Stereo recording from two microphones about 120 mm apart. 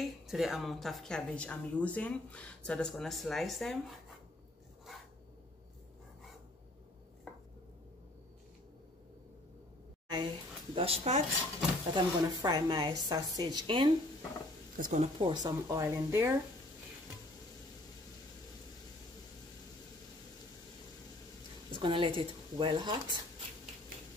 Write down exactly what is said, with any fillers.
to the amount of cabbage I'm using. So I'm just gonna slice them. My Dutch pot that I'm gonna fry my sausage in. Just gonna pour some oil in there. Just gonna let it well hot.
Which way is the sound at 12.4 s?
30° right (ahead or behind).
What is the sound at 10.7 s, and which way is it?
Speech, 55° right (ahead or behind).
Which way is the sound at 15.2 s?
40° right (ahead or behind).